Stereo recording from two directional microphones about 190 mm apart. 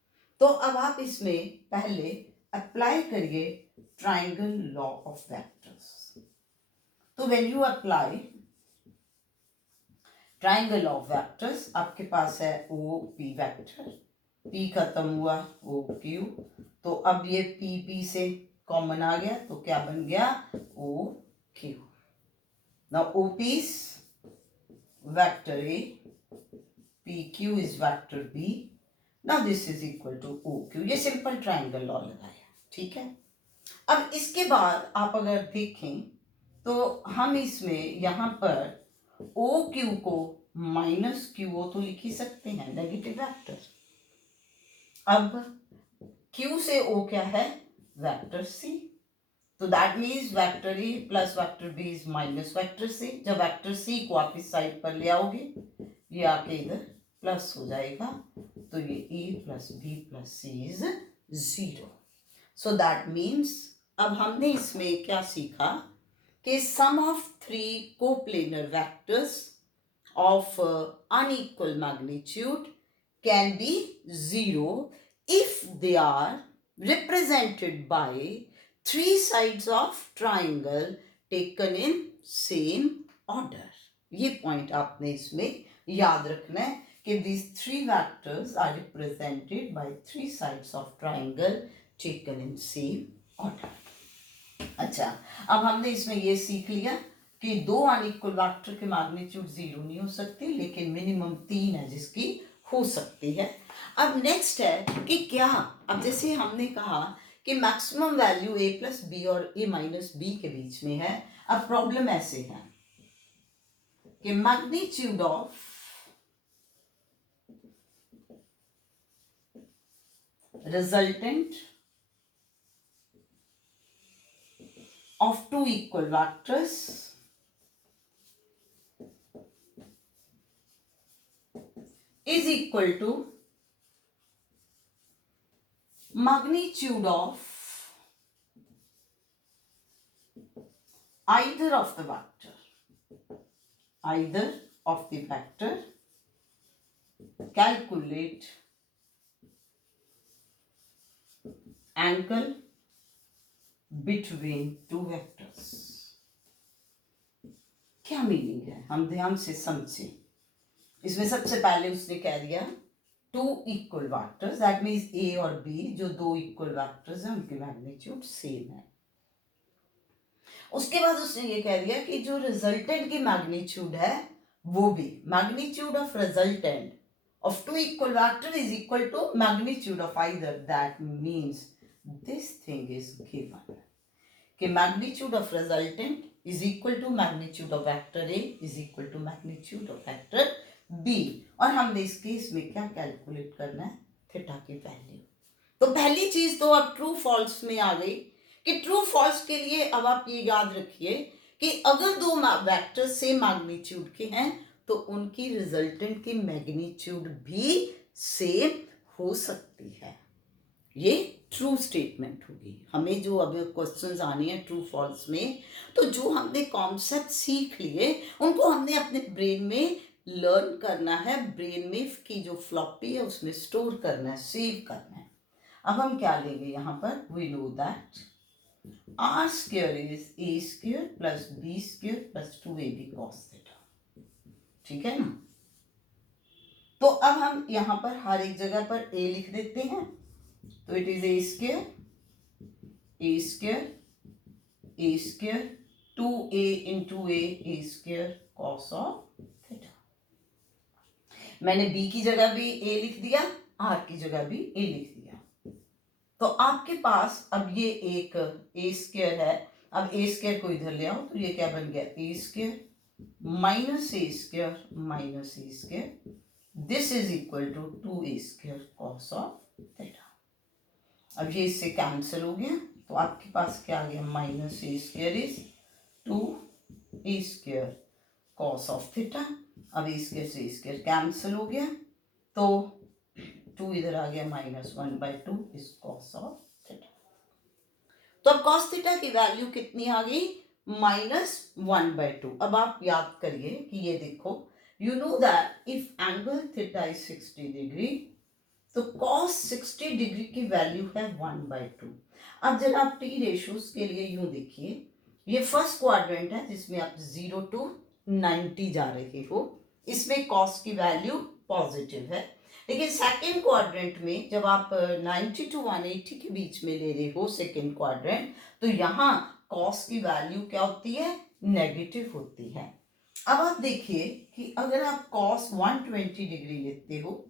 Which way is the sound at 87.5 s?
15° left (ahead or behind).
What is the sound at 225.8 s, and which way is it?
A woman's voice, 10° left (ahead or behind).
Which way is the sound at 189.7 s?
25° left (ahead or behind).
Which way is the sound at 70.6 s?
25° left (ahead or behind).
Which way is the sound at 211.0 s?
30° left (ahead or behind).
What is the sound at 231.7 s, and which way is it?
Speech, 5° left (ahead or behind).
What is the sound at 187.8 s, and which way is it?
A woman's voice, 25° left (ahead or behind).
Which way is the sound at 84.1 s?
30° left (ahead or behind).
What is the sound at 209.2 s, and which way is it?
Speech, 15° left (ahead or behind).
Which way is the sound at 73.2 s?
20° left (ahead or behind).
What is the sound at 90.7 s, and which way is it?
A woman's voice, 20° left (ahead or behind).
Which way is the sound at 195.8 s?
30° left (ahead or behind).